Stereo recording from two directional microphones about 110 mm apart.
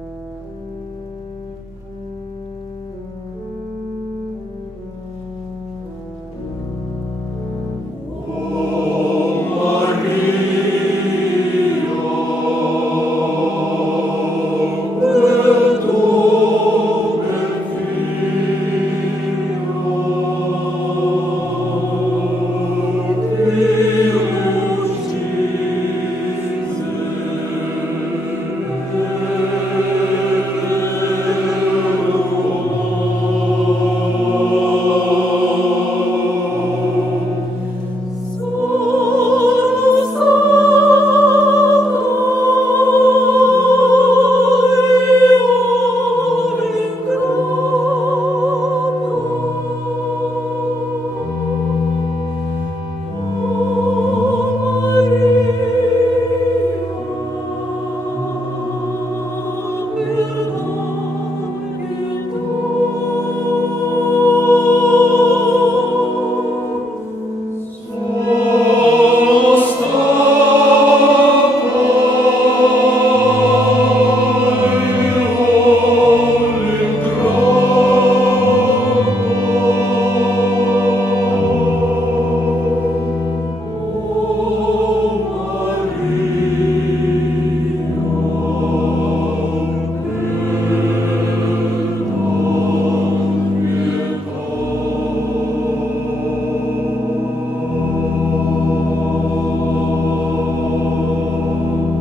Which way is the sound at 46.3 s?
Centre (ahead or behind).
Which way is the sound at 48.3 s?
25° left (ahead or behind).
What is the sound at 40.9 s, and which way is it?
Music, 25° left (ahead or behind).